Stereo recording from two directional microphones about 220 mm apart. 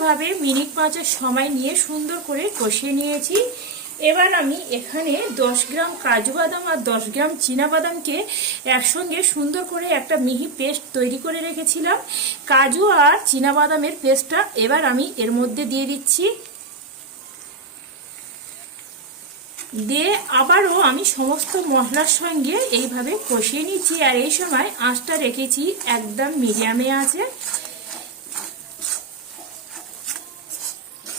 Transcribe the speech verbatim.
ভাবে মিনিট পাঁচেক সময় নিয়ে সুন্দর করে কষিয়ে নিয়েছি। এবার আমি এখানে দশ গ্রাম কাজু বাদাম আর দশ গ্রাম চীনা বাদামকে একসঙ্গে সুন্দর করে একটা মিহি পেস্ট তৈরি করে রেখেছিলাম। কাজু আর চীনা বাদামের পেস্টটা এবার আমি এর মধ্যে দিয়ে দিচ্ছি, দিয়ে আবারও আমি সমস্ত মশলার সঙ্গে এইভাবে কষিয়ে নিচ্ছি। আর এই সময় আঁচটা রেখেছি একদম মিডিয়ামে আছে।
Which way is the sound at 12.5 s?
55° right (ahead or behind).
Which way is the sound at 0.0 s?
50° right (ahead or behind).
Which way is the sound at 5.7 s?
50° right (ahead or behind).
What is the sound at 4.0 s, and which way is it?
A woman's voice, 40° right (ahead or behind).